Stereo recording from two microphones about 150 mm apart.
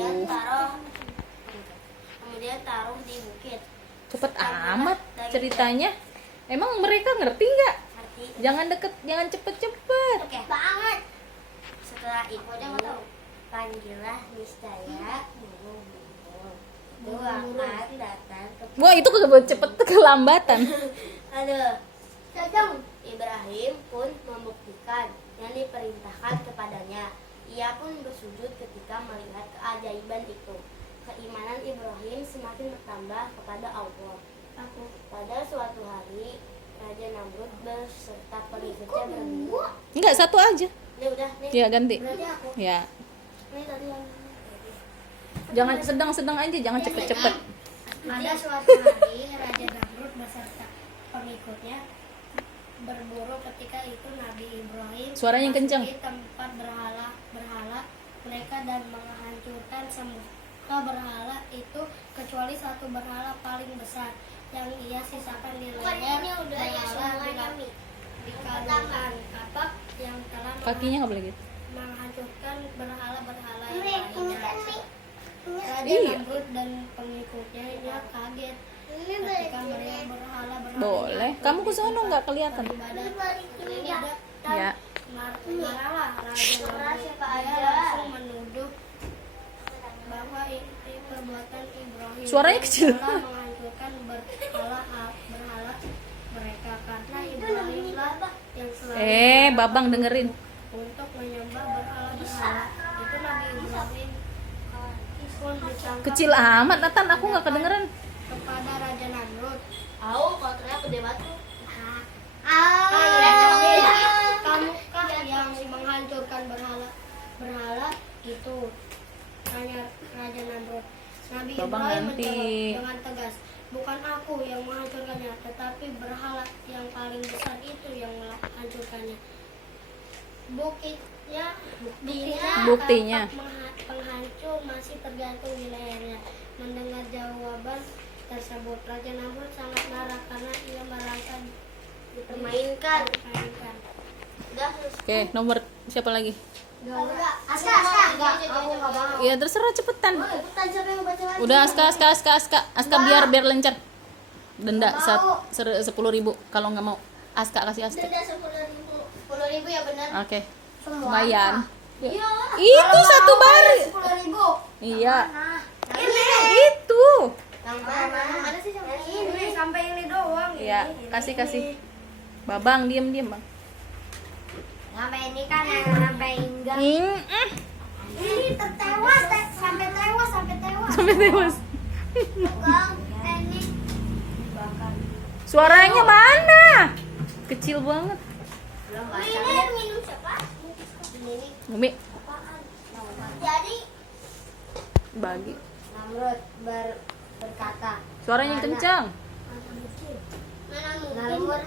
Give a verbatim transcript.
Kemudian taruh, kemudian taruh di bukit. Cepet amat ceritanya. Emang mereka ngerti nggak? Ngerti. Jangan deket, jangan cepet-cepet. Oke. Okay. Banget. Setelah itu panggillah niscaya itu akan datang. Wah, itu cepet kelambatan. Aduh. Ibrahim pun membuktikan yang diperintahkan kepadanya. Ia pun bersujud ketika melihat keajaiban itu. Keimanan Ibrahim semakin bertambah kepada Allah. Pada suatu hari, Raja Namrud beserta pengikutnya bermimpi. Enggak, satu aja. Ini udah, nih. Ya, ganti. Ya. Nih, tadi yang... Jangan sedang-sedang aja, jangan cepet-cepet. Pada suatu hari, Raja Namrud beserta pengikutnya berburu. Ketika itu Nabi Ibrahim suaranya kencang di tempat berhala berhala mereka dan menghancurkan semua berhala itu kecuali satu berhala paling besar yang ia sisakan di leher berhala dikandungan atap yang telah kakinya nggak boleh gitu menghancurkan berhala-berhala yang lainnya. Raja Namrud dan pengikutnya kaget ketika melihat berhala-berhala. Boleh. Kamu ke sono nggak kelihatan? Ya. Marahlah Raja langsung menuduh bahwa ini perbuatan Ibrahim suaranya kecil telah menghancurkan berhala-berhala mereka karena Ibrahimlah yang selalu eh babang dengerin untuk menyembah berhala-berhala itu Nabi Ibrahim pun ditangkap kecil amat Nathan aku nggak kedengeran kepada Raja Namrud. Au, kalau ternyata gede batu. Kamukah yang menghancurkan berhala berhala itu? Tanya Raja Namrud. Nabi Ibrahim menjawab dengan tegas, bukan aku yang menghancurkannya, tetapi berhala yang paling besar itu yang menghancurkannya. Buktinya, buktinya, buktinya. Penghancur masih tergantung di lehernya. Mendengar jawaban tersebut, Raja Namrud sangat marah karena ia merasa dipermainkan. Udah selesai. Oke, nomor siapa lagi? Enggak. Aska, Aska. Aku enggak mau. Ya terserah cepetan. Oh, cepetan siapa yang baca lagi? Udah Aska, Aska, Aska, Aska. Aska biar biar lancar. Denda sepuluh ribu kalau nggak mau. Aska kasih Aska. Denda sepuluh ribu. sepuluh ribu ya benar. Oke. Okay. Lumayan. Ya. Itu satu baris. sepuluh ribu. Iya. Ini itu. Yang mana? Mana sih sampai ini? Sampai ini doang. Iya, kasih kasih. Babang diam diam bang. Sampai ini kan yang sampai enggak. Ini tertewas sampai tewas sampai tewas. Sampai tewas. Bang, ini bakar. Suaranya mana? Kecil banget. Ini yang minum siapa? Ini. Umi. Jadi bagi. Namrud ber, berkata. Suaranya kencang. Namrud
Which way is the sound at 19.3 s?
15° right (ahead or behind).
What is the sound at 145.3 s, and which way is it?
A woman's voice, 45° right (ahead or behind).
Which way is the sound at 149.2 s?
25° right (ahead or behind).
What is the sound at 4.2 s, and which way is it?
A woman's voice, 20° right (ahead or behind).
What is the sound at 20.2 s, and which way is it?
A woman's voice, 40° right (ahead or behind).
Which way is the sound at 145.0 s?
25° right (ahead or behind).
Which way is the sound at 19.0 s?
30° right (ahead or behind).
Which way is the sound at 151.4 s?
35° right (ahead or behind).